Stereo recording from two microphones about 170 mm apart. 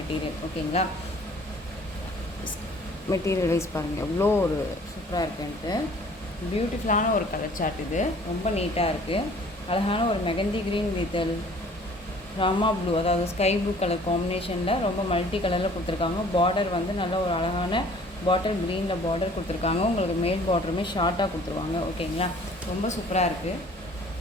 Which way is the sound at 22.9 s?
40° left (ahead or behind).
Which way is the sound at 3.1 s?
15° left (ahead or behind).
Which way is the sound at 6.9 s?
50° left (ahead or behind).